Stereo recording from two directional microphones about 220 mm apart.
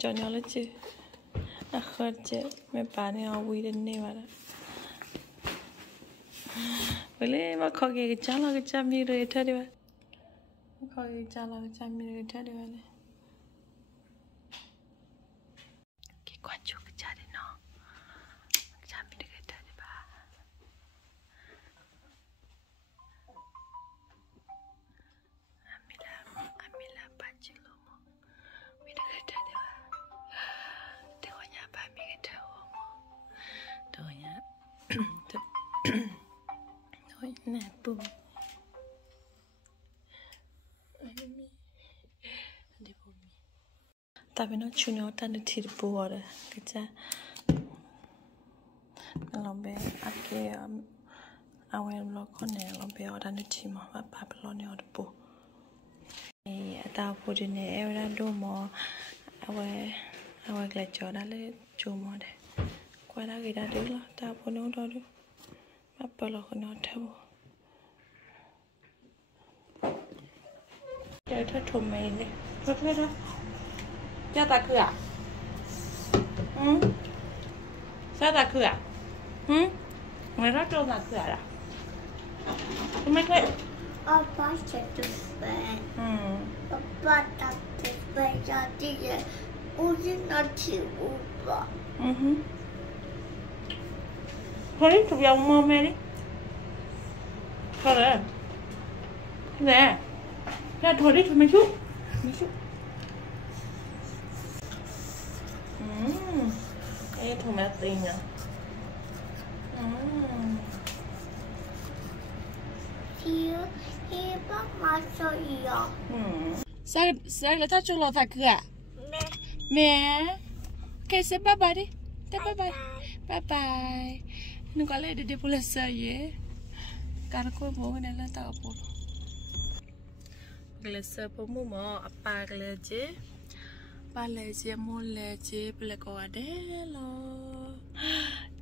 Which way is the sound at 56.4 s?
5° right (ahead or behind).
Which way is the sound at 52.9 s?
5° right (ahead or behind).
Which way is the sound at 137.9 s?
25° right (ahead or behind).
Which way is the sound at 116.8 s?
35° right (ahead or behind).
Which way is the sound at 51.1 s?
5° right (ahead or behind).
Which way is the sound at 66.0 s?
5° right (ahead or behind).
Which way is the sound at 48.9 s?
5° right (ahead or behind).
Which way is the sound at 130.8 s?
Centre (ahead or behind).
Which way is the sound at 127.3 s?
40° right (ahead or behind).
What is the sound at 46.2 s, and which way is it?
Whispering, 5° right (ahead or behind).